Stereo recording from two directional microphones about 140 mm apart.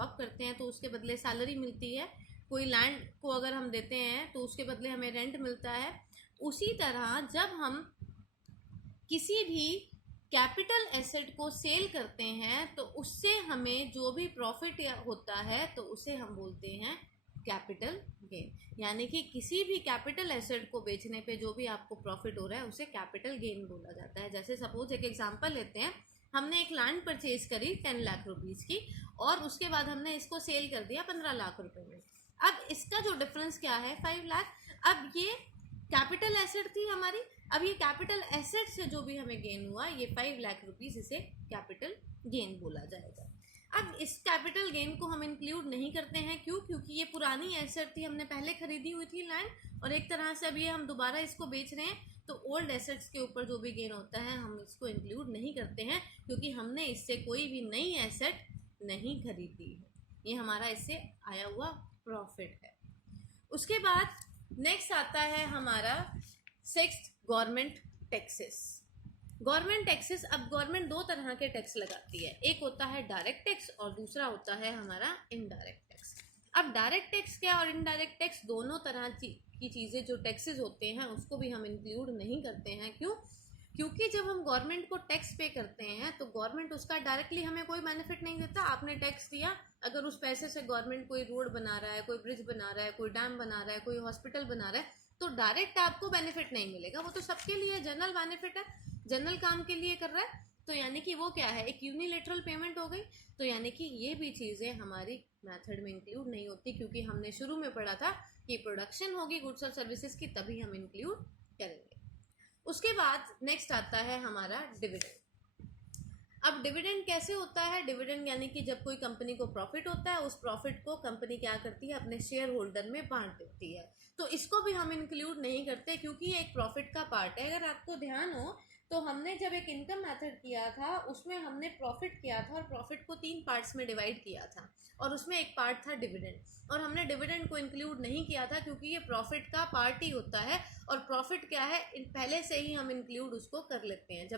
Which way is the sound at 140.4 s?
45° left (ahead or behind).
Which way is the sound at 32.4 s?
50° left (ahead or behind).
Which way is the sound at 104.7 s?
35° left (ahead or behind).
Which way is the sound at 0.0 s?
40° left (ahead or behind).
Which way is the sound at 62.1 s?
30° left (ahead or behind).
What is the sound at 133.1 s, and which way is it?
A woman's voice, 40° left (ahead or behind).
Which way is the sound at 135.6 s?
20° left (ahead or behind).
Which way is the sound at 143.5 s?
35° left (ahead or behind).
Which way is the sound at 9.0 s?
45° left (ahead or behind).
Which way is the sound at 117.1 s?
45° left (ahead or behind).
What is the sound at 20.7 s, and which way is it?
A woman's voice, 35° left (ahead or behind).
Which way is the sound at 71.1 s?
90° right.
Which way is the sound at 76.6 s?
40° left (ahead or behind).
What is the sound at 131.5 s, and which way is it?
A woman's voice, 55° left (ahead or behind).